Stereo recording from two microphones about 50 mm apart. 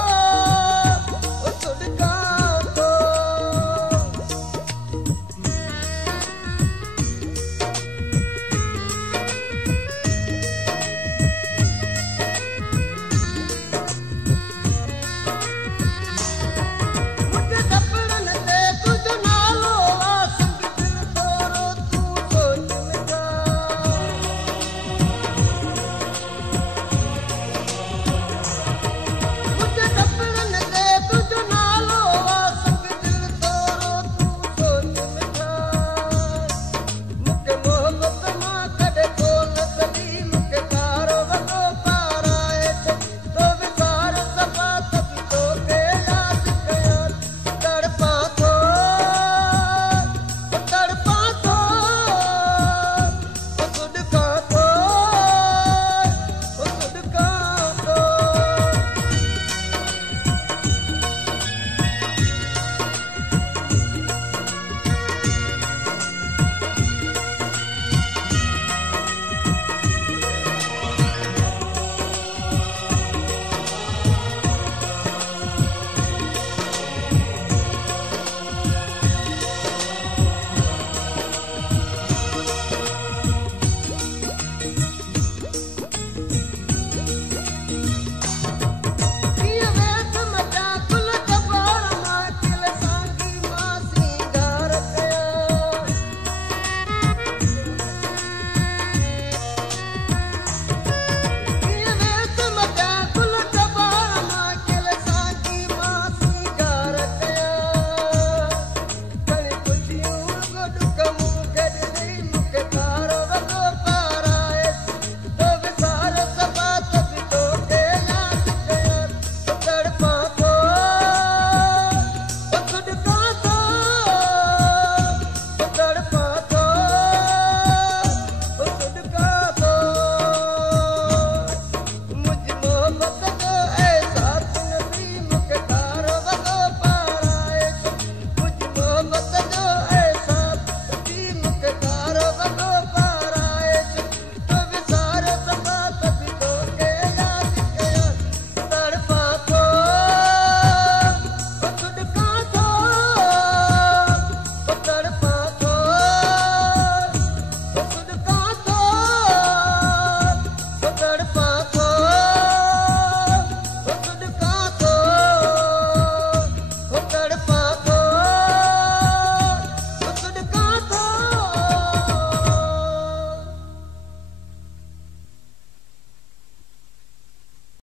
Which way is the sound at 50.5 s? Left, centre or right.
Left.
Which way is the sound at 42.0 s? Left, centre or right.
Centre.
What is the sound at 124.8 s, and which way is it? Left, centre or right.
Music, left.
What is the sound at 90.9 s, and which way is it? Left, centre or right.
Music of bollywood, centre.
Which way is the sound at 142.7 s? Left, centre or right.
Left.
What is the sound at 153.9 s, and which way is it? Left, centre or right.
Music, left.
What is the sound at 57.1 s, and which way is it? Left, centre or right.
Music, left.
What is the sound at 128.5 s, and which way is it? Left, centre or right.
Music, left.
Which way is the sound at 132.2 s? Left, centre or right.
Left.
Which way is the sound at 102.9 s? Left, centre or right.
Left.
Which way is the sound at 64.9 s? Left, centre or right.
Centre.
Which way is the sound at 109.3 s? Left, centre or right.
Left.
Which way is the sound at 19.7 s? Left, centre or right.
Left.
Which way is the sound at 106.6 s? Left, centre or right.
Left.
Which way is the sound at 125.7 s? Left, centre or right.
Left.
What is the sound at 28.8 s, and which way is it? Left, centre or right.
Music, left.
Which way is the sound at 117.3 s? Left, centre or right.
Left.